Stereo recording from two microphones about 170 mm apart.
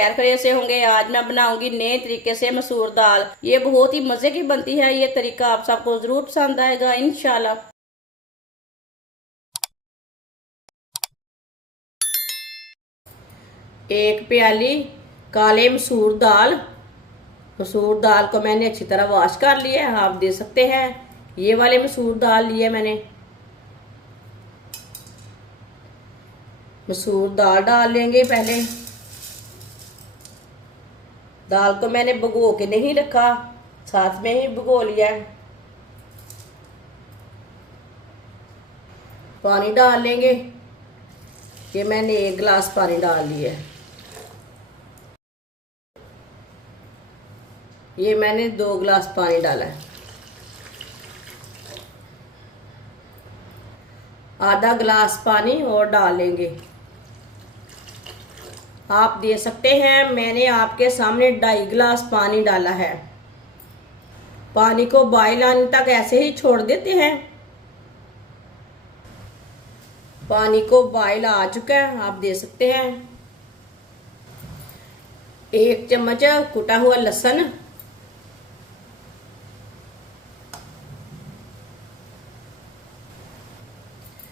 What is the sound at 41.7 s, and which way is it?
Speech, 65° left (ahead or behind).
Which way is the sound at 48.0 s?
60° left (ahead or behind).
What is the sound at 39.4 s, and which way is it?
Speech, 65° left (ahead or behind).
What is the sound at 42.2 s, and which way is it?
A woman's voice, 65° left (ahead or behind).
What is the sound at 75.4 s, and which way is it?
A woman's voice, 60° left (ahead or behind).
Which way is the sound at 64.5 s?
60° left (ahead or behind).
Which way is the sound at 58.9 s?
65° left (ahead or behind).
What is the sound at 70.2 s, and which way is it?
A woman's voice, 65° left (ahead or behind).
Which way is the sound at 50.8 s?
5° right (ahead or behind).